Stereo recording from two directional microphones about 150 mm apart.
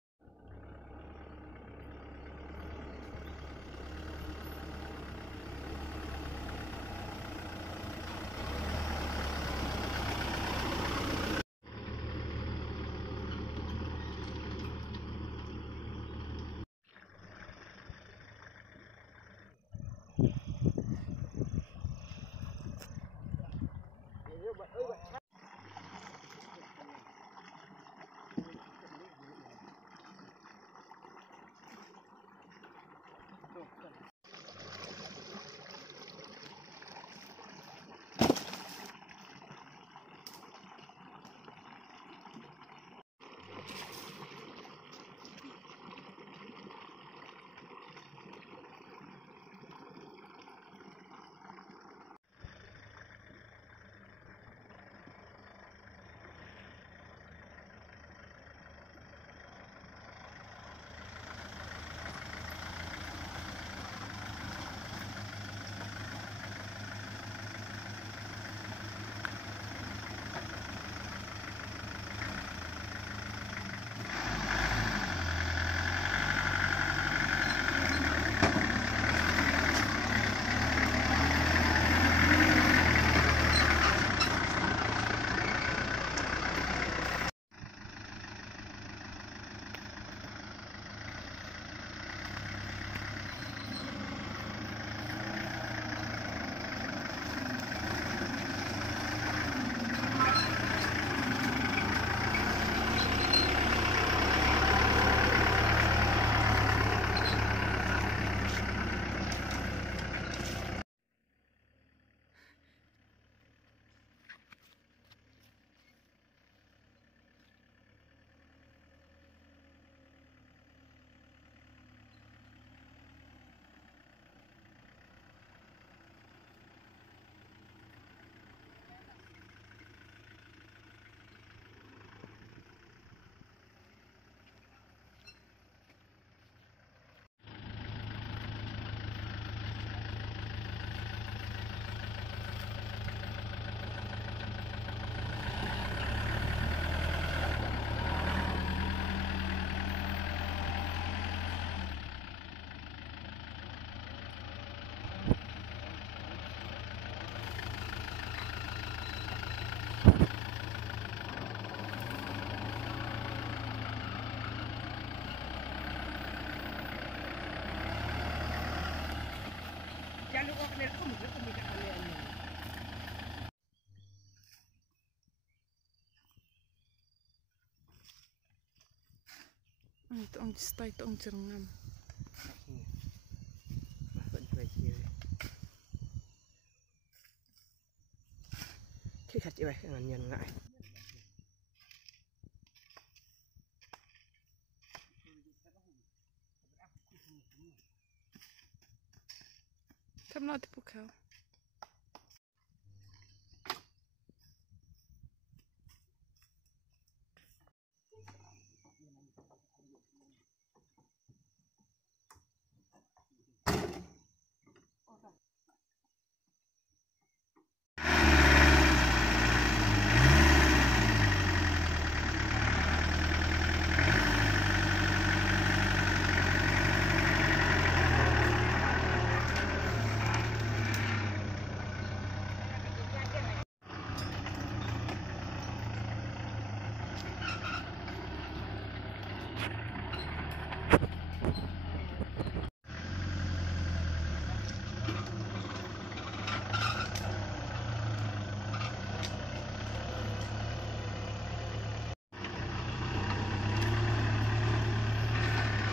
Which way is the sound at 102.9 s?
45° right (ahead or behind).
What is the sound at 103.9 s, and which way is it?
Vehicle, 25° right (ahead or behind).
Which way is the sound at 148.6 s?
45° left (ahead or behind).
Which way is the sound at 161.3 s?
15° left (ahead or behind).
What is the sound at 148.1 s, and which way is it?
Vehicle, 10° left (ahead or behind).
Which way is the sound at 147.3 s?
20° left (ahead or behind).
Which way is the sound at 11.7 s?
30° left (ahead or behind).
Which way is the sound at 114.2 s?
15° left (ahead or behind).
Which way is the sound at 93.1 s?
5° right (ahead or behind).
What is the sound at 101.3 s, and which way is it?
Vehicle, 5° right (ahead or behind).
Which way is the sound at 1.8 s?
5° right (ahead or behind).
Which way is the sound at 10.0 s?
5° left (ahead or behind).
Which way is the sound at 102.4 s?
20° right (ahead or behind).